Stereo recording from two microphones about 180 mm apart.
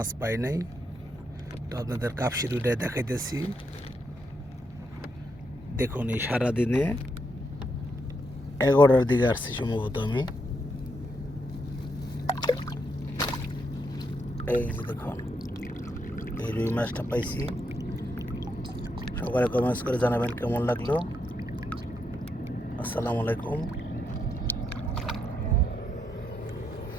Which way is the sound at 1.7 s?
15° right (ahead or behind).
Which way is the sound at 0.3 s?
15° right (ahead or behind).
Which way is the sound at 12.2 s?
25° left (ahead or behind).